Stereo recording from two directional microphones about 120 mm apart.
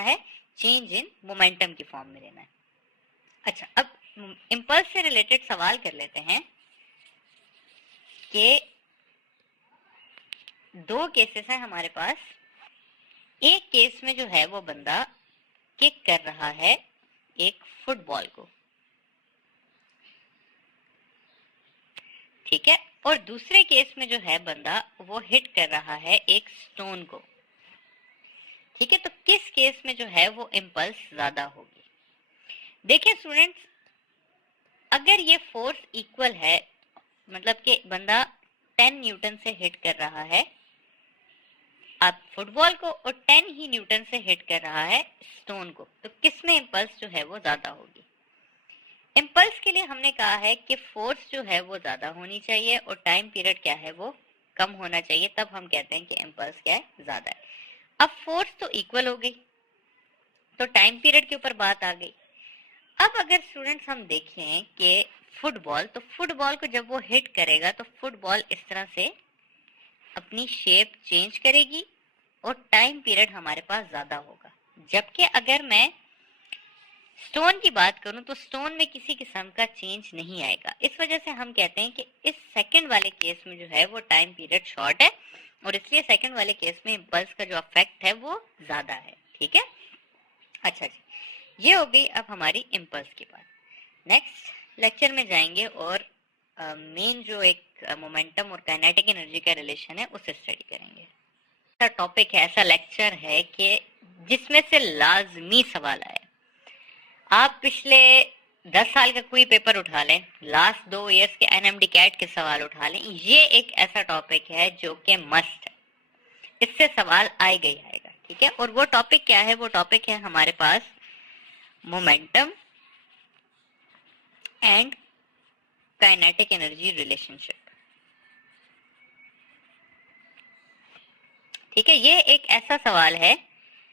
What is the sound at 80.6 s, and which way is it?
A woman's voice, 15° left (ahead or behind).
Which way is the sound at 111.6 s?
Centre (ahead or behind).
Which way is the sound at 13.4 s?
20° left (ahead or behind).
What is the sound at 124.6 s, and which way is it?
A woman's voice, 25° left (ahead or behind).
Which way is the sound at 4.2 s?
10° left (ahead or behind).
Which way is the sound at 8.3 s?
20° left (ahead or behind).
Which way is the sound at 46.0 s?
15° left (ahead or behind).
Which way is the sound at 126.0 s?
25° left (ahead or behind).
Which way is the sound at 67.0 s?
15° left (ahead or behind).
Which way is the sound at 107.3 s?
15° left (ahead or behind).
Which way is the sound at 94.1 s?
25° left (ahead or behind).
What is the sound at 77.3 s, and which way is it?
A woman's voice, 10° left (ahead or behind).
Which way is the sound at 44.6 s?
15° left (ahead or behind).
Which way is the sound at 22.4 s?
15° left (ahead or behind).